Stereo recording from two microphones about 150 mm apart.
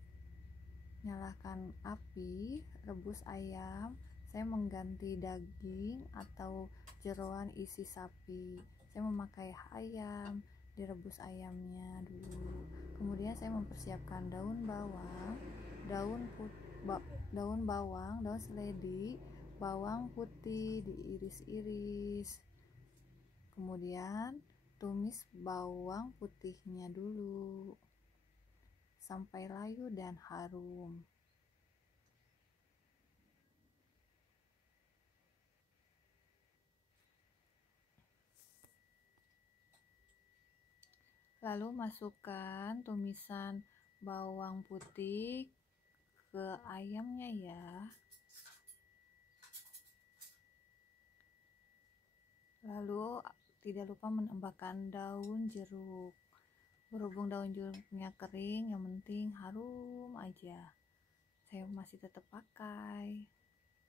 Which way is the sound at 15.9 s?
20° left (ahead or behind).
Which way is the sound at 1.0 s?
20° left (ahead or behind).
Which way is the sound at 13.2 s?
20° left (ahead or behind).